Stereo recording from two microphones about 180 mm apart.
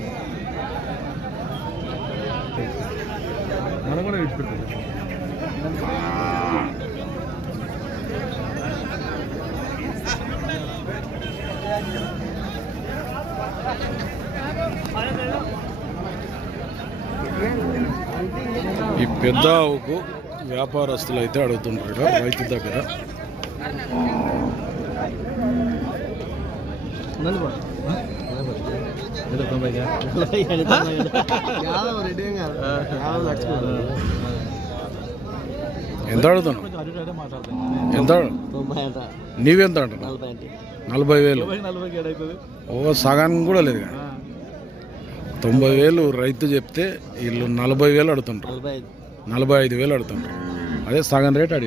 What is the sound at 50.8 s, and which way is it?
A man's voice, 20° left (ahead or behind).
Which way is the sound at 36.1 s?
15° left (ahead or behind).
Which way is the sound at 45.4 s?
10° left (ahead or behind).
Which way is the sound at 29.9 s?
55° left (ahead or behind).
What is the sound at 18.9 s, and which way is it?
Speech, centre (ahead or behind).